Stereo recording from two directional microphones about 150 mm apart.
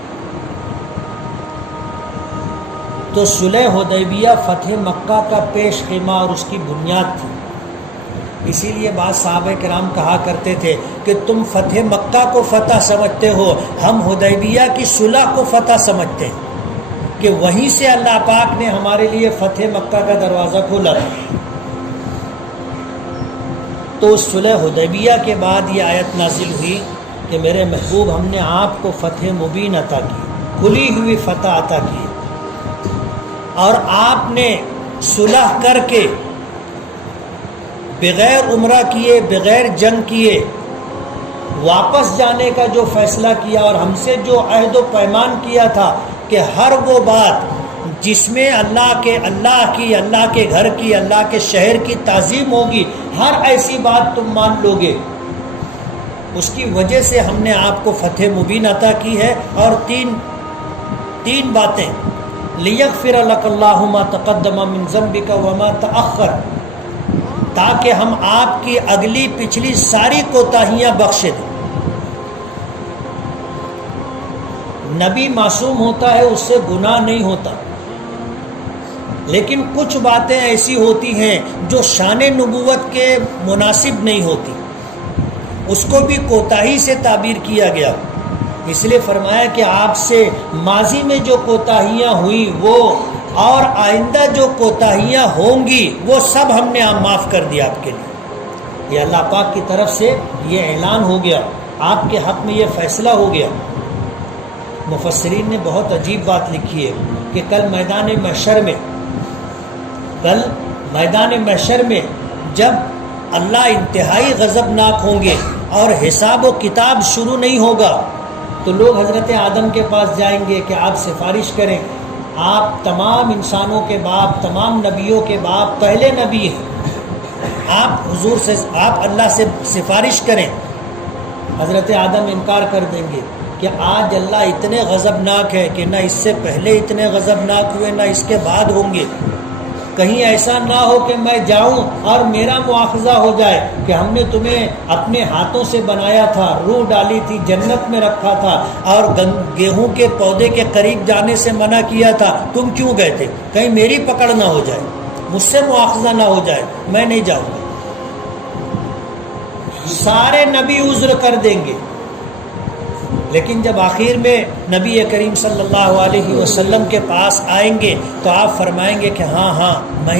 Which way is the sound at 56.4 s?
55° right (ahead or behind).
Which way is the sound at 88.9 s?
50° right (ahead or behind).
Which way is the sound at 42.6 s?
45° right (ahead or behind).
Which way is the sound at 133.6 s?
50° right (ahead or behind).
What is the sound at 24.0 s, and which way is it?
A man's voice, 35° right (ahead or behind).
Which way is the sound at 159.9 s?
50° right (ahead or behind).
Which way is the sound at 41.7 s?
50° right (ahead or behind).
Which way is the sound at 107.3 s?
50° right (ahead or behind).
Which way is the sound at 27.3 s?
45° right (ahead or behind).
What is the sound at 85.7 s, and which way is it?
A man's voice, 55° right (ahead or behind).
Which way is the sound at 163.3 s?
55° right (ahead or behind).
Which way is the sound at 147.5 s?
55° right (ahead or behind).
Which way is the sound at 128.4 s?
60° right (ahead or behind).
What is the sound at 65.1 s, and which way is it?
A man's voice, 50° right (ahead or behind).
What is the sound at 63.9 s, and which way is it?
A man's voice, 40° right (ahead or behind).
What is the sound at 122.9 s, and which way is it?
A man's voice, 50° right (ahead or behind).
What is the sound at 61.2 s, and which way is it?
A man's voice, 60° right (ahead or behind).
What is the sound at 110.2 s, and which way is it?
A man's voice, 50° right (ahead or behind).